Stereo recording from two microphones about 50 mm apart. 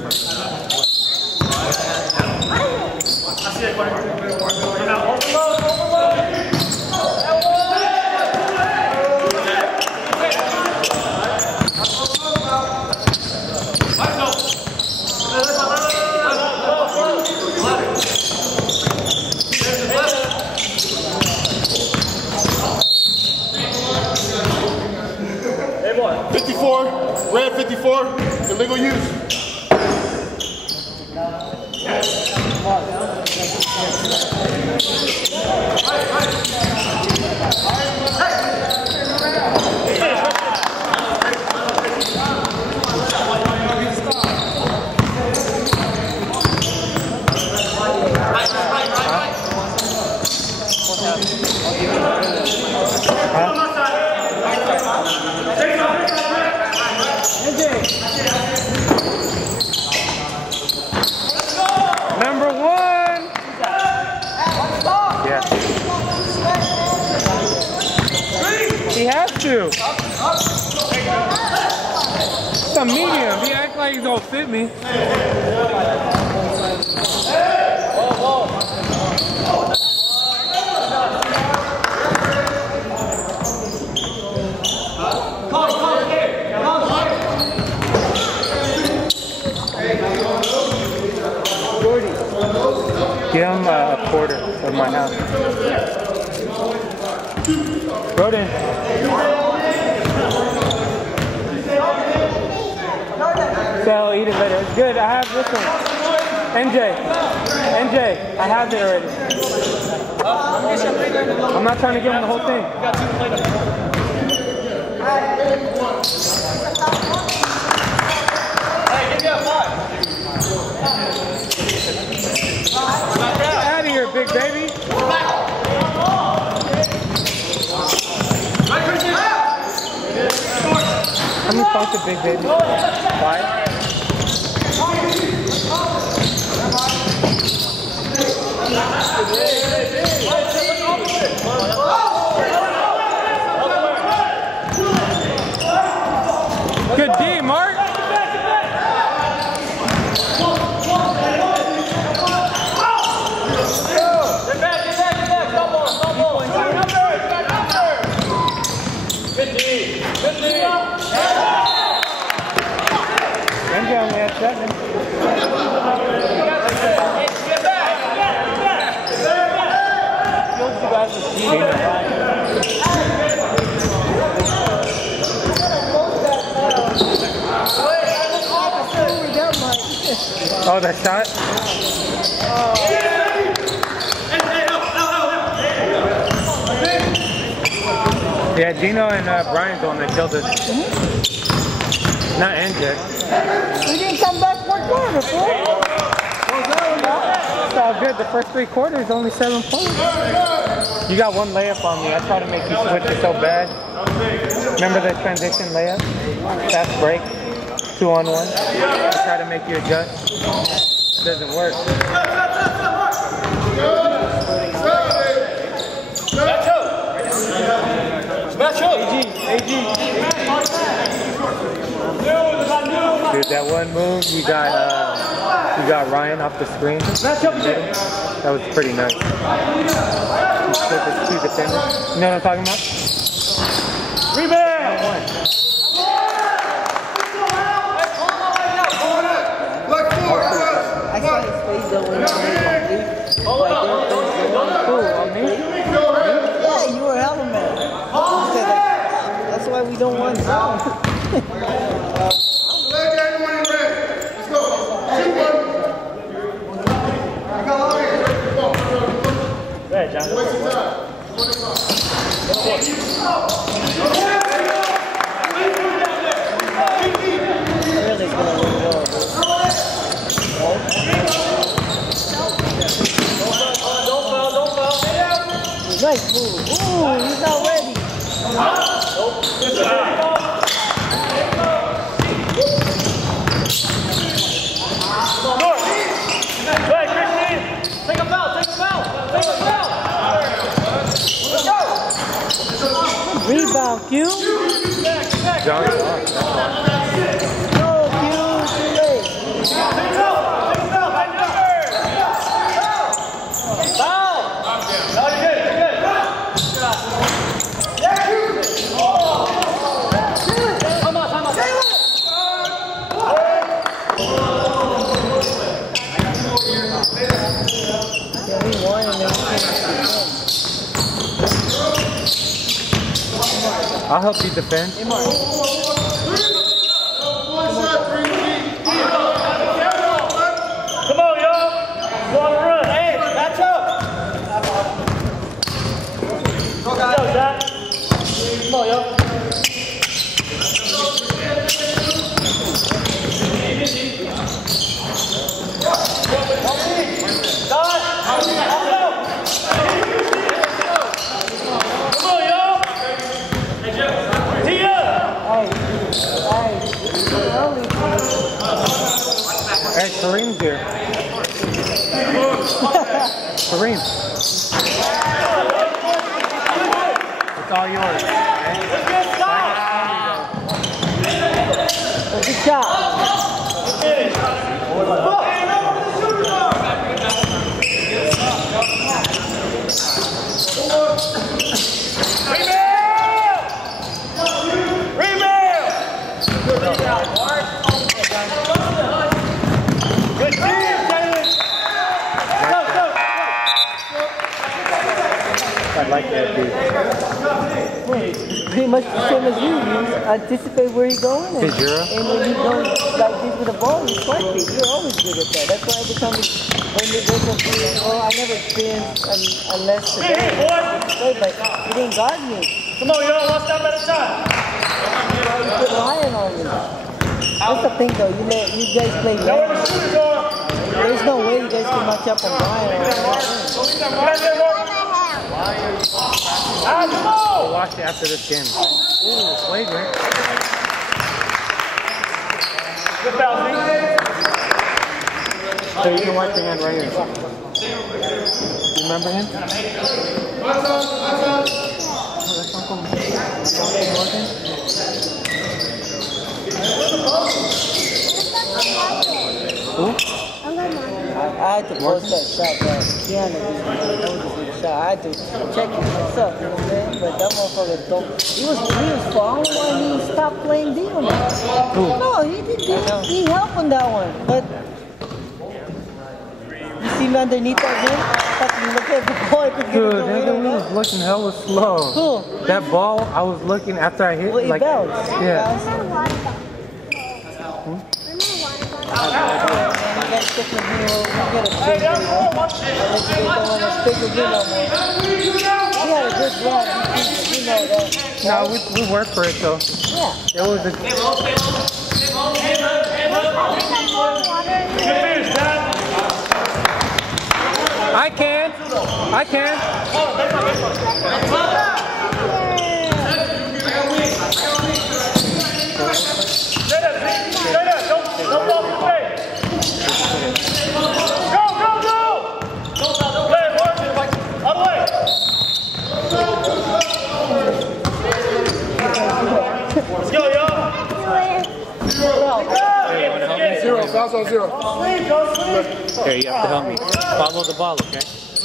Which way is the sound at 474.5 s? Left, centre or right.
Left.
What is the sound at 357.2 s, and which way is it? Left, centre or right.
Basketball bounce, centre.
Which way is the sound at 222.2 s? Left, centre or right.
Centre.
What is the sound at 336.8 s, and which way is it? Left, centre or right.
Basketball bounce, centre.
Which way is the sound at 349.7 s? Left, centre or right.
Right.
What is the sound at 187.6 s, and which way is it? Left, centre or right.
Basketball bounce, centre.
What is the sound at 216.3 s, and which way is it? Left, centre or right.
Basketball bounce, centre.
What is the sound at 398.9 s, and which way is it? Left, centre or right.
Speech, centre.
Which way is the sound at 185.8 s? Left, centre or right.
Centre.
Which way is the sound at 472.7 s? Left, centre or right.
Left.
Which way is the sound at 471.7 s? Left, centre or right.
Centre.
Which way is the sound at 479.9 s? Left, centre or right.
Centre.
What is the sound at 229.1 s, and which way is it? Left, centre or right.
Speech, centre.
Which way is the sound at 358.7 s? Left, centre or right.
Centre.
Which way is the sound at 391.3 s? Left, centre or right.
Centre.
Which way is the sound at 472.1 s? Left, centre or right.
Left.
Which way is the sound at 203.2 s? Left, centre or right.
Centre.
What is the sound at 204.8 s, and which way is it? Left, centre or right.
Speech, centre.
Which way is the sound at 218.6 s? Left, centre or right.
Centre.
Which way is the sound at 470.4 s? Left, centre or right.
Left.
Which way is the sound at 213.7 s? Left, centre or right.
Centre.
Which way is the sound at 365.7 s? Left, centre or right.
Centre.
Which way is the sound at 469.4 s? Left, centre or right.
Centre.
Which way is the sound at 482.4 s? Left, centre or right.
Centre.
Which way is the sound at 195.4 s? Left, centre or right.
Right.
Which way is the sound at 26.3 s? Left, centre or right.
Centre.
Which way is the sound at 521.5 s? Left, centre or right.
Centre.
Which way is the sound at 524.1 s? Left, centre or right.
Centre.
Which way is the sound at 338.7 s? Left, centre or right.
Centre.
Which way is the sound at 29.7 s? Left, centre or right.
Right.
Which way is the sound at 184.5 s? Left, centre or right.
Centre.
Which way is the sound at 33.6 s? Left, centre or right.
Centre.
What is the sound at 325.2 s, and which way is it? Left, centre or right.
Basketball bounce, centre.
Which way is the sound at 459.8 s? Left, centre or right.
Centre.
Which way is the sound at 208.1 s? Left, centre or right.
Centre.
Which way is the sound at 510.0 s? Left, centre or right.
Centre.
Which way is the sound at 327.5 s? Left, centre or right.
Centre.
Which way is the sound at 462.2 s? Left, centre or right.
Left.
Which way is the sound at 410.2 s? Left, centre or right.
Centre.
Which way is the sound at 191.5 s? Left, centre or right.
Centre.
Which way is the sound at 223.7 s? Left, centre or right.
Centre.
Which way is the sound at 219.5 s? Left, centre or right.
Centre.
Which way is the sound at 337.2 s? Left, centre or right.
Centre.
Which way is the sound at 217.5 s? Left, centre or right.
Centre.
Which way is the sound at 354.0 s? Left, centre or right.
Centre.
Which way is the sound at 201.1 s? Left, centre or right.
Right.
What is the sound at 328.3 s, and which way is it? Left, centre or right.
Basketball bounce, centre.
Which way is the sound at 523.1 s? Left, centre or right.
Right.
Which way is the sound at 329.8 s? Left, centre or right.
Centre.